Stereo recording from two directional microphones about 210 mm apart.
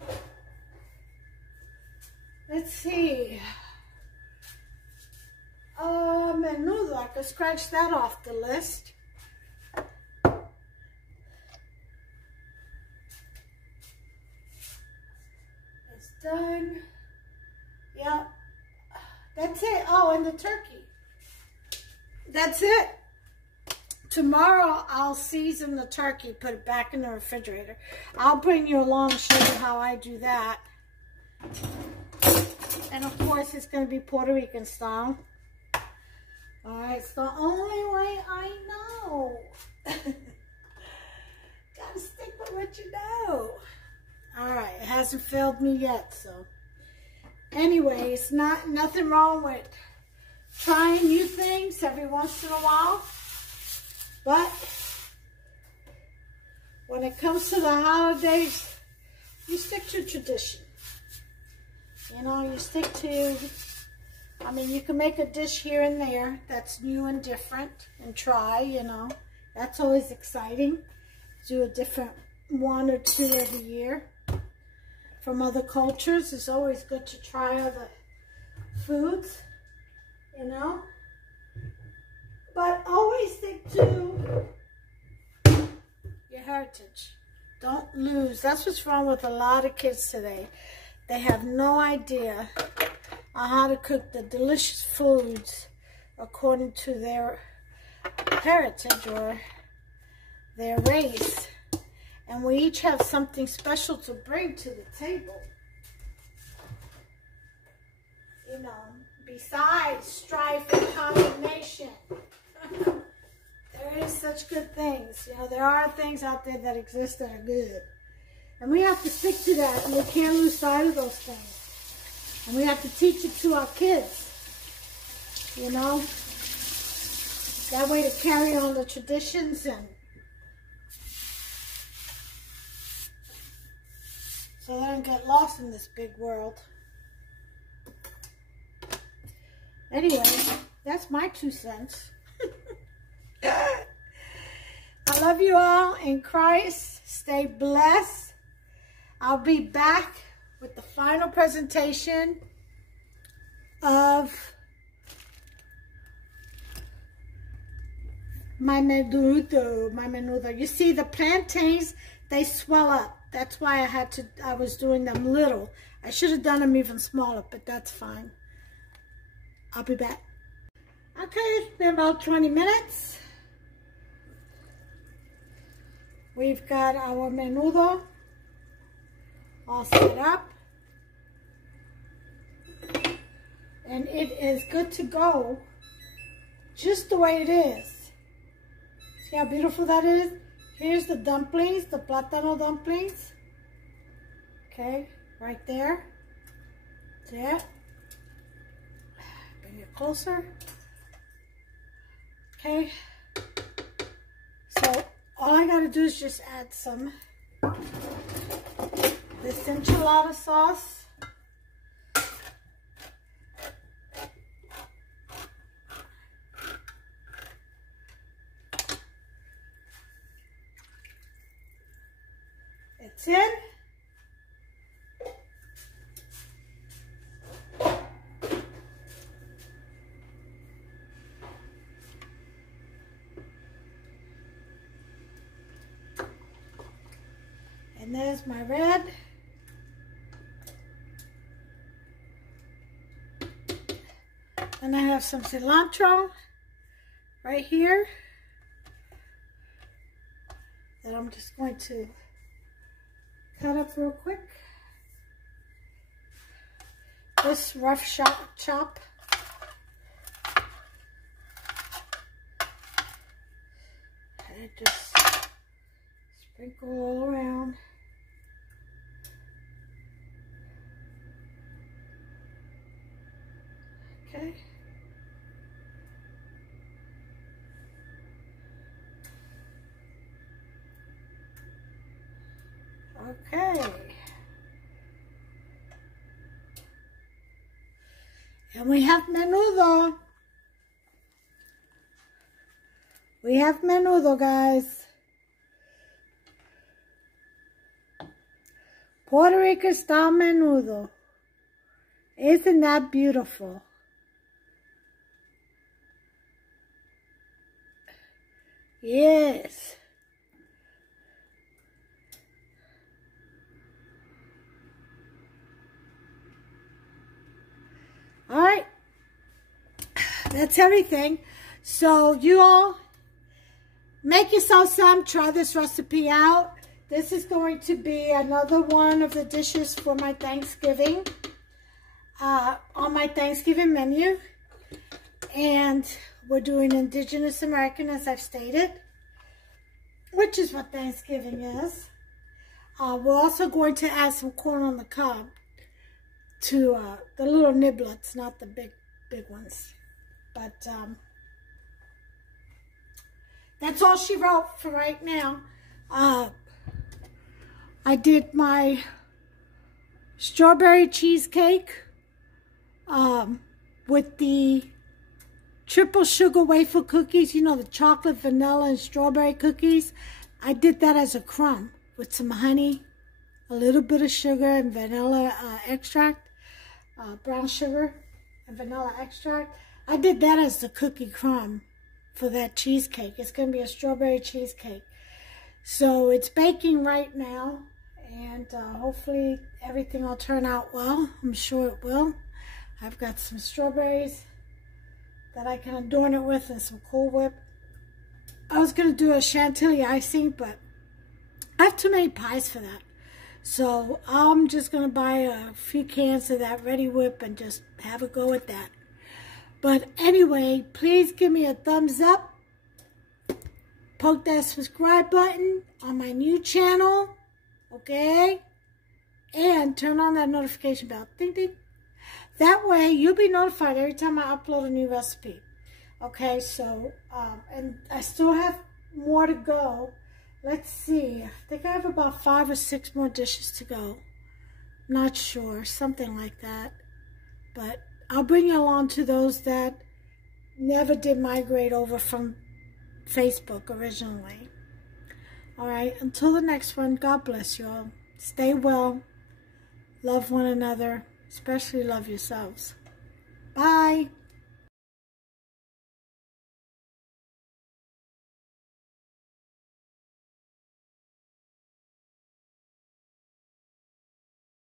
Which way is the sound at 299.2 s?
10° left (ahead or behind).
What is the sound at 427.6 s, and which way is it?
A woman's voice, 55° left (ahead or behind).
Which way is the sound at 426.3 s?
55° left (ahead or behind).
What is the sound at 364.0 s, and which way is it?
A woman's voice, 55° left (ahead or behind).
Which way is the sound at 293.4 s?
10° left (ahead or behind).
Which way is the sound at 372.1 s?
50° left (ahead or behind).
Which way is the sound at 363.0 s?
55° left (ahead or behind).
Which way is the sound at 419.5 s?
55° left (ahead or behind).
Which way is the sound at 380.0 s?
55° left (ahead or behind).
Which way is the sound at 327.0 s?
45° left (ahead or behind).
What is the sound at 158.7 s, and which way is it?
Speech, 50° left (ahead or behind).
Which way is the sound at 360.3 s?
55° left (ahead or behind).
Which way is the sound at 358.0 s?
55° left (ahead or behind).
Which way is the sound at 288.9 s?
50° left (ahead or behind).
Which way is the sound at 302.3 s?
5° left (ahead or behind).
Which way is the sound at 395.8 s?
55° left (ahead or behind).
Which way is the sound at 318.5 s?
5° left (ahead or behind).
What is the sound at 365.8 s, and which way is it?
Speech, 55° left (ahead or behind).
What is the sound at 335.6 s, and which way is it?
Speech, 55° left (ahead or behind).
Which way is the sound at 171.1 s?
50° left (ahead or behind).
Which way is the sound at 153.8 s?
50° left (ahead or behind).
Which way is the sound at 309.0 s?
5° left (ahead or behind).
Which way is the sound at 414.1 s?
55° left (ahead or behind).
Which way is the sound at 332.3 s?
45° left (ahead or behind).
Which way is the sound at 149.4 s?
55° left (ahead or behind).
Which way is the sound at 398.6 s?
55° left (ahead or behind).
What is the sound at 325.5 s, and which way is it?
A woman's voice, 50° left (ahead or behind).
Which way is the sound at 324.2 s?
55° left (ahead or behind).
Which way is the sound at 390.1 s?
55° left (ahead or behind).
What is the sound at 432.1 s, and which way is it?
A woman's voice, 55° left (ahead or behind).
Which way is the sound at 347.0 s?
50° left (ahead or behind).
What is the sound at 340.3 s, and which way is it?
A woman's voice, 50° left (ahead or behind).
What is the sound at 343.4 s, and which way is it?
Speech, 55° left (ahead or behind).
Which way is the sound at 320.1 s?
45° left (ahead or behind).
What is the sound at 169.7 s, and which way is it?
Speech, 55° left (ahead or behind).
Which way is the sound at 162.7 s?
50° left (ahead or behind).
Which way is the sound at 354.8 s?
55° left (ahead or behind).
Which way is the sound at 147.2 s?
55° left (ahead or behind).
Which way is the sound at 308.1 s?
5° left (ahead or behind).